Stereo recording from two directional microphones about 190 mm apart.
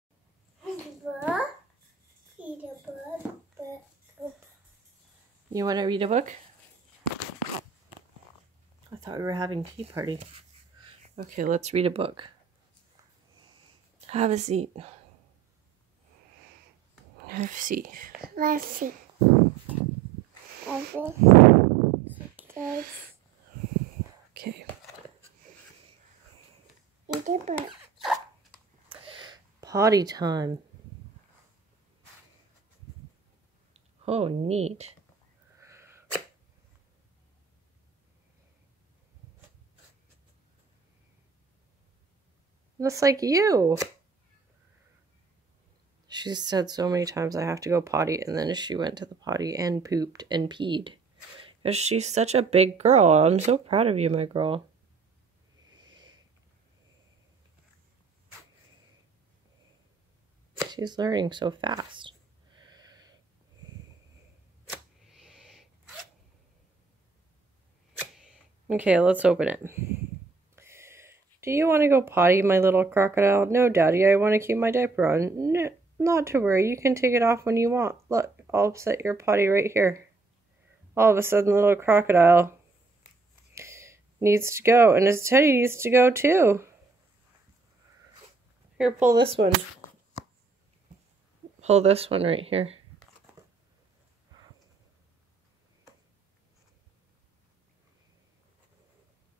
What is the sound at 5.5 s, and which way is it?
Speech, 20° right (ahead or behind).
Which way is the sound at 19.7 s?
10° right (ahead or behind).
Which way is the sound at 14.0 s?
35° right (ahead or behind).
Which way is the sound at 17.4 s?
45° right (ahead or behind).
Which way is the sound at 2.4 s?
5° right (ahead or behind).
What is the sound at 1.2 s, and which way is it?
Babbling, 5° right (ahead or behind).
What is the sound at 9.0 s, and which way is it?
Speech, 20° right (ahead or behind).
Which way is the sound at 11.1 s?
45° right (ahead or behind).